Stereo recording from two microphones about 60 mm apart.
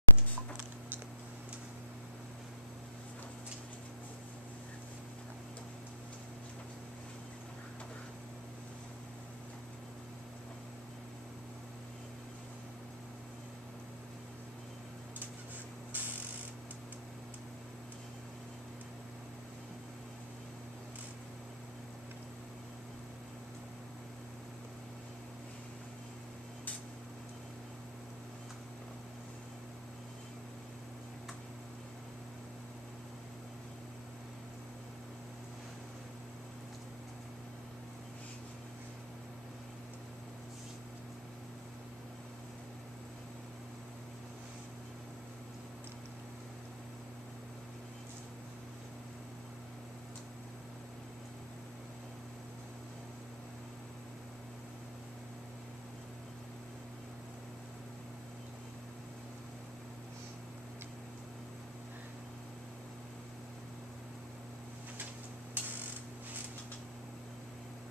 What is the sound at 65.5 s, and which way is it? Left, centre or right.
Mechanisms, right.